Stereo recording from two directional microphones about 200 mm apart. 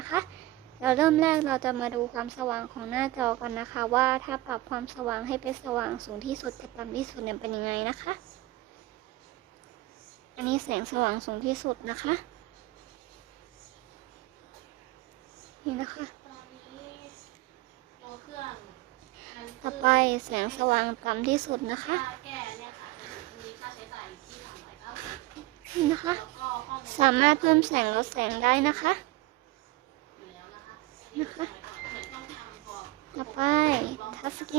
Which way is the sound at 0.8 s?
10° right (ahead or behind).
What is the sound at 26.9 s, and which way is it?
A woman's voice, 35° right (ahead or behind).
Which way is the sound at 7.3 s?
30° right (ahead or behind).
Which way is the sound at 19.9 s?
40° right (ahead or behind).